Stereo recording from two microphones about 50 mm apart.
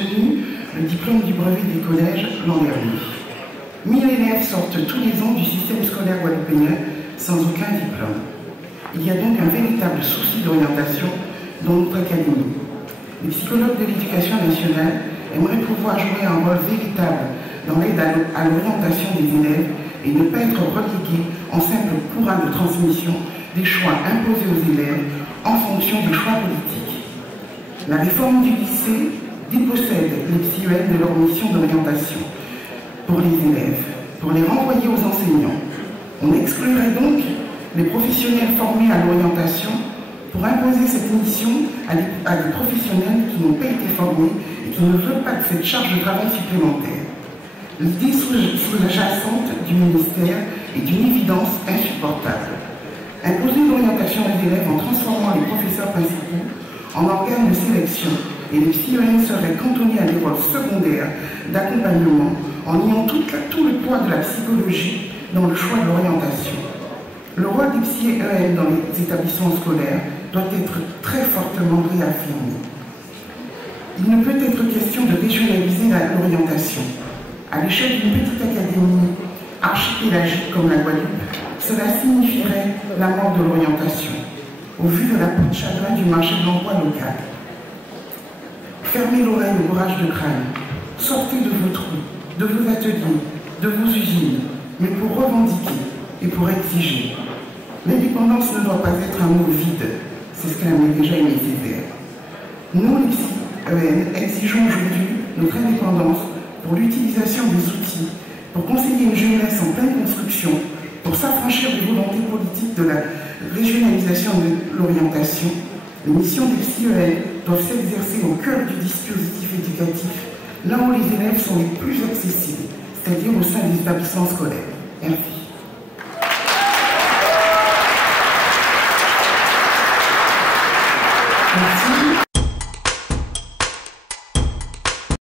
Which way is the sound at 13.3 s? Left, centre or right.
Centre.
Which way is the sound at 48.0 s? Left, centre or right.
Centre.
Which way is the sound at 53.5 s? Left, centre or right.
Centre.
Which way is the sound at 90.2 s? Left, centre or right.
Centre.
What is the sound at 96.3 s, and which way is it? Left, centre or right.
Speech, centre.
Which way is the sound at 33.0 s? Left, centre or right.
Centre.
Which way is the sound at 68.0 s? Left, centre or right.
Centre.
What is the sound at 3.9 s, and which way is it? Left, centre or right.
A man's voice, centre.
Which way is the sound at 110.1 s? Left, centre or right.
Centre.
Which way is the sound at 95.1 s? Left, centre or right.
Centre.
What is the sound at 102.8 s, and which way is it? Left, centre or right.
Speech, centre.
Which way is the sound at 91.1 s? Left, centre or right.
Centre.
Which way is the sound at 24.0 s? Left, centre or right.
Centre.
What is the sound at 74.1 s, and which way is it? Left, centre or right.
A man's voice, centre.